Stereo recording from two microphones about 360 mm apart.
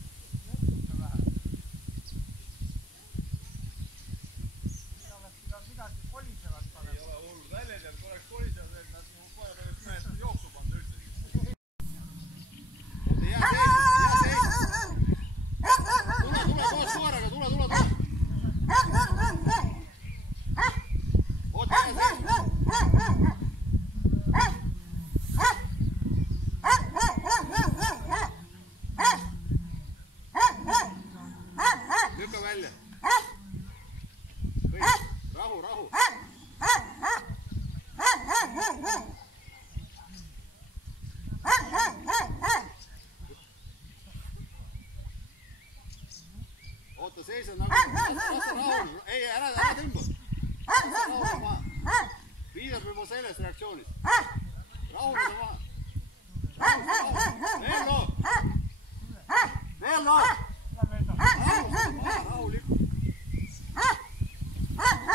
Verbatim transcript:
lükka välja. Rahu, rahu. Oota, seisa nagu. Rahu. Ei, ära, ära tõmba. Piisab juba sellest reaktsioonist. Rahuneda maha. Veel loo. Veel loo. Rahu, rahu, rahulikult.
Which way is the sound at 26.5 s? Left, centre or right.
Centre.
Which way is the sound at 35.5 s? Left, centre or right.
Left.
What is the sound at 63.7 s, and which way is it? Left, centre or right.
Dog, centre.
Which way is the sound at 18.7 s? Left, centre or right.
Centre.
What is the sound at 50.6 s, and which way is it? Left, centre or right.
Dog, centre.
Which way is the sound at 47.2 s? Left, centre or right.
Left.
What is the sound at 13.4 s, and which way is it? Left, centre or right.
Music, centre.